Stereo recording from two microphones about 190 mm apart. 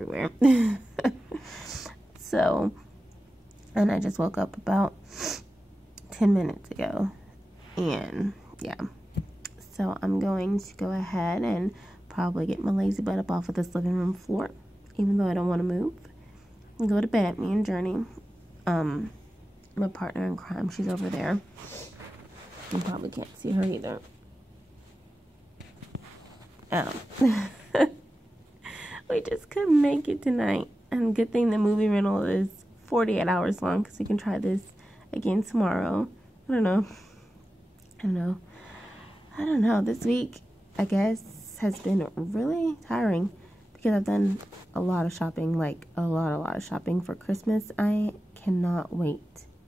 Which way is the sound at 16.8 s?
Centre (ahead or behind).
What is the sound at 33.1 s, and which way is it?
A woman's voice, 5° left (ahead or behind).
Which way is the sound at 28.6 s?
5° right (ahead or behind).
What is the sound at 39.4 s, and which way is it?
A woman's voice, 5° left (ahead or behind).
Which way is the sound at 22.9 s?
20° right (ahead or behind).